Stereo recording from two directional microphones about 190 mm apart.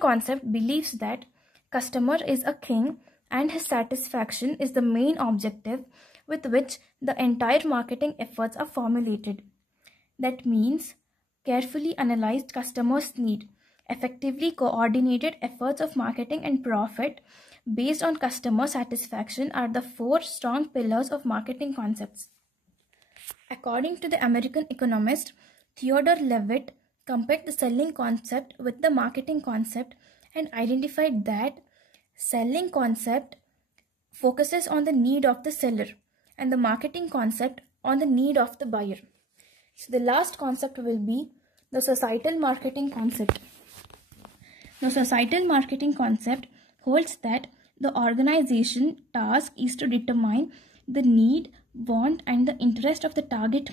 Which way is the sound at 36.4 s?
50° right (ahead or behind).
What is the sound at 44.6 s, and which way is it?
A woman's voice, 40° right (ahead or behind).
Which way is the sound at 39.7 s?
35° right (ahead or behind).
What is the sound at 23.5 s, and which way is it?
Speech, 40° right (ahead or behind).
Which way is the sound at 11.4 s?
5° right (ahead or behind).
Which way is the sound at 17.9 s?
Centre (ahead or behind).